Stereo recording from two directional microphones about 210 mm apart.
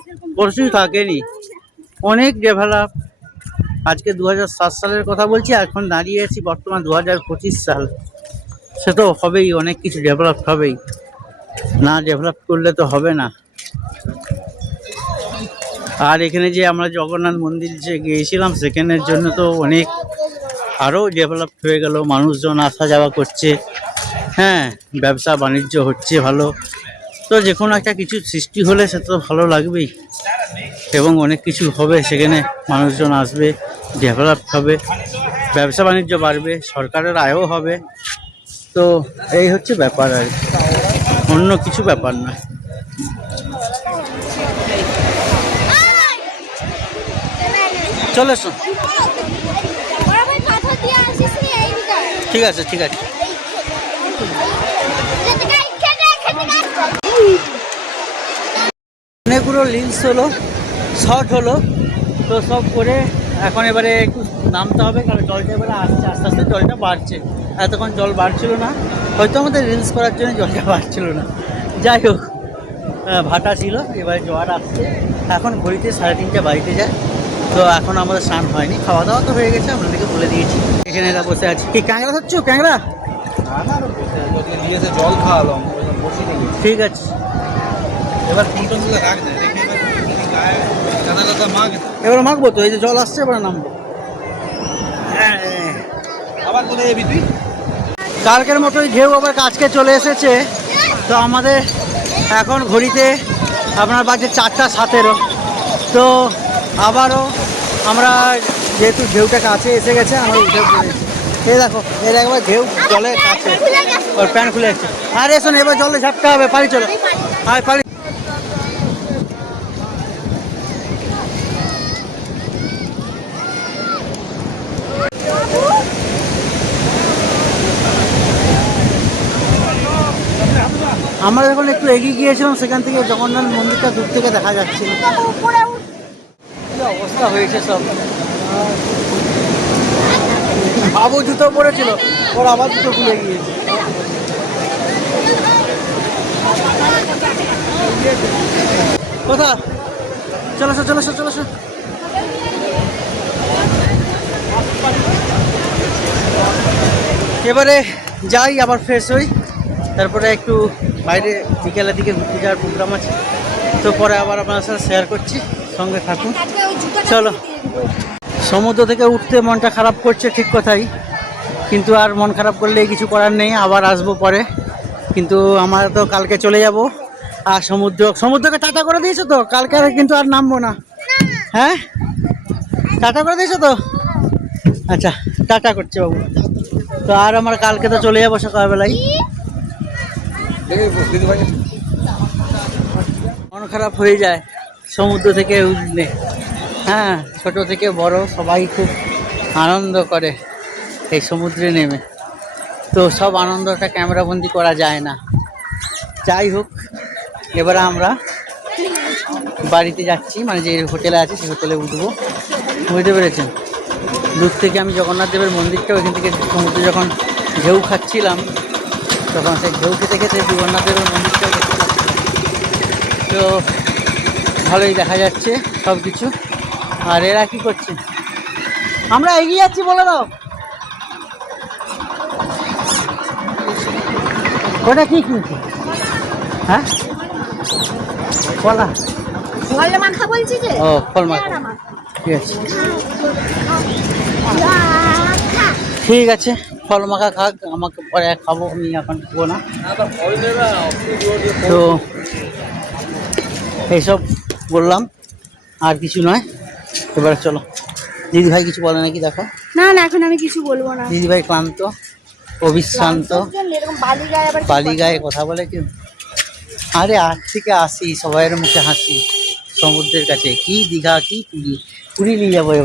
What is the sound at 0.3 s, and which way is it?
Speech, 10° right (ahead or behind).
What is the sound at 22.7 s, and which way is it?
Speech, centre (ahead or behind).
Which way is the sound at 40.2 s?
45° left (ahead or behind).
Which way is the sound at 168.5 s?
Centre (ahead or behind).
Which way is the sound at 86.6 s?
10° right (ahead or behind).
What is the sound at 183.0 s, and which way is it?
A man's voice, centre (ahead or behind).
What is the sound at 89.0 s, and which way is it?
Speech, 55° right (ahead or behind).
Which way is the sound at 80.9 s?
5° right (ahead or behind).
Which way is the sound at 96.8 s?
35° right (ahead or behind).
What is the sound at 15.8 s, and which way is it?
Speech, 10° right (ahead or behind).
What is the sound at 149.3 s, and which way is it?
A man's voice, 25° right (ahead or behind).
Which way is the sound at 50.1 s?
25° left (ahead or behind).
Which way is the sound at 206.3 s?
10° right (ahead or behind).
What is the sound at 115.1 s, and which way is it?
A man's voice, centre (ahead or behind).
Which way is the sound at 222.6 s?
40° left (ahead or behind).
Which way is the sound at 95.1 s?
10° right (ahead or behind).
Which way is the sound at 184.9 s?
Centre (ahead or behind).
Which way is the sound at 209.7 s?
5° right (ahead or behind).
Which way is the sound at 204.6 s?
Centre (ahead or behind).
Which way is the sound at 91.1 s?
55° right (ahead or behind).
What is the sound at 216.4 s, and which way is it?
Speech, 25° right (ahead or behind).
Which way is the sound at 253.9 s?
5° right (ahead or behind).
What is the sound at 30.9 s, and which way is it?
Speech, centre (ahead or behind).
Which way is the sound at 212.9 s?
5° right (ahead or behind).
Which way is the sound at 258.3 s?
15° left (ahead or behind).